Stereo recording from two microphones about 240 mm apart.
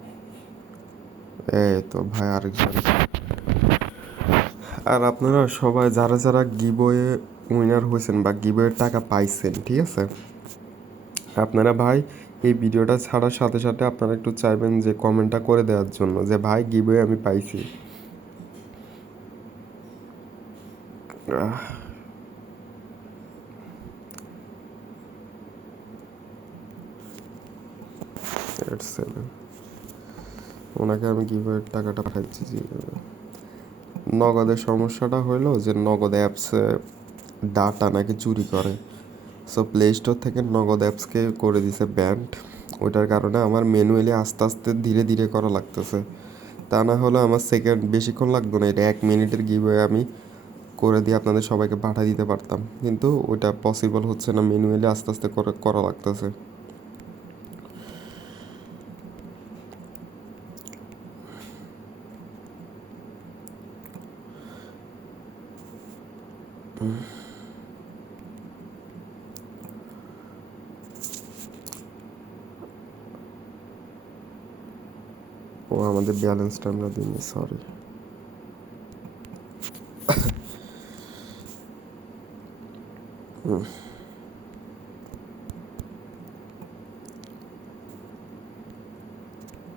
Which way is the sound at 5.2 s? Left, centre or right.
Centre.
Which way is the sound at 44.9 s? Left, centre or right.
Centre.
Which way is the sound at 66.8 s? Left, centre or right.
Centre.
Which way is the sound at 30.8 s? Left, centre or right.
Centre.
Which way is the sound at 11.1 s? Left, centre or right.
Centre.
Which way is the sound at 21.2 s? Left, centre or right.
Centre.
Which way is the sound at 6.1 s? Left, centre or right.
Centre.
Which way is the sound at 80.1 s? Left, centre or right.
Right.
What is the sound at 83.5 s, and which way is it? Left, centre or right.
Speech, centre.